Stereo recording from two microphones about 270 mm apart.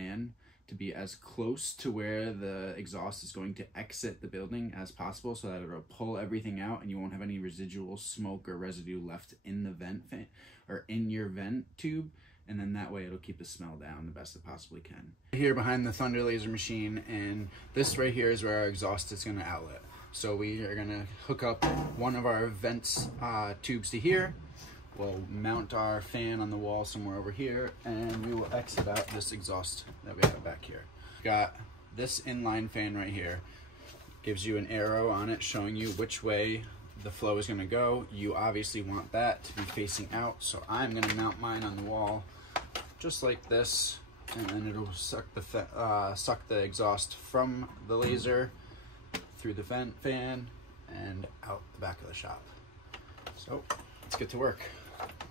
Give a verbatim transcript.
to be as close to where the exhaust is going to exit the building as possible, so that it'll pull everything out and you won't have any residual smoke or residue left in the vent fan or in your vent tube. And then that way it'll keep the smell down the best it possibly can. Here behind the Thunder Laser machine, and this right here is where our exhaust is going to outlet. So we are going to hook up one of our vents uh, tubes to here. We'll mount our fan on the wall somewhere over here, and we will exit out this exhaust that we have back here. Got this inline fan right here. Gives you an arrow on it showing you which way the flow is going to go. You obviously want that to be facing out, so I'm going to mount mine on the wall just like this, and then it'll suck the uh, suck the exhaust from the laser through the vent fan and out the back of the shop. So let's get to work.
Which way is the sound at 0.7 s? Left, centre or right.
Centre.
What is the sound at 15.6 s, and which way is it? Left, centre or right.
A man's voice, right.